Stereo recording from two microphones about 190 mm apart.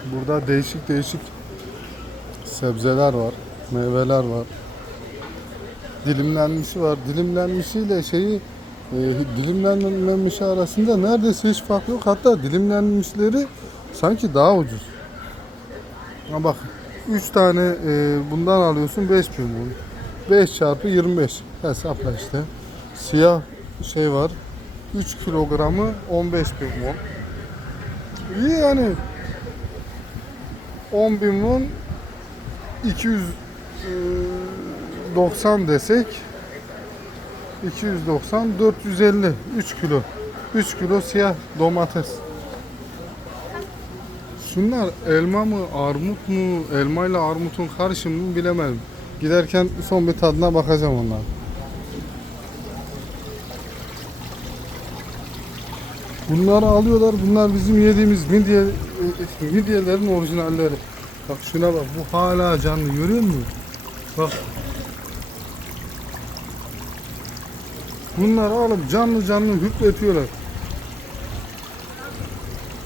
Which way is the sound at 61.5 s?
20° right (ahead or behind).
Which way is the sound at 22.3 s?
20° right (ahead or behind).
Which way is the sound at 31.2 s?
25° right (ahead or behind).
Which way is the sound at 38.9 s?
20° right (ahead or behind).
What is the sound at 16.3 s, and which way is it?
Speech, 20° right (ahead or behind).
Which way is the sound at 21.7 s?
5° right (ahead or behind).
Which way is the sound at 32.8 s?
20° right (ahead or behind).